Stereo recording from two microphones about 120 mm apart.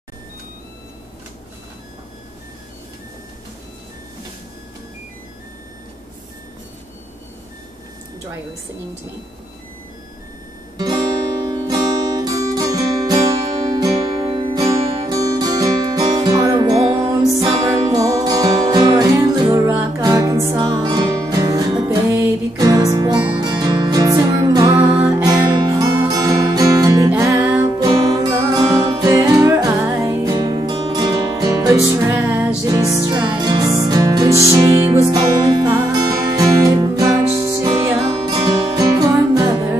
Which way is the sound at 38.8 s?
30° right (ahead or behind).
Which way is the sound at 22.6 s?
30° right (ahead or behind).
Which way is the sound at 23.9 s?
30° right (ahead or behind).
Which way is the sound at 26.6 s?
30° right (ahead or behind).